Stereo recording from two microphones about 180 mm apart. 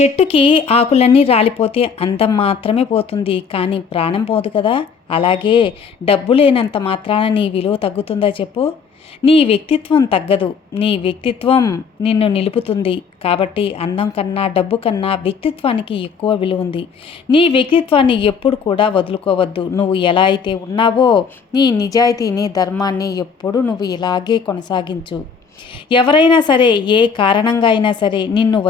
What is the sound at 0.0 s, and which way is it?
A woman's voice, 35° left (ahead or behind).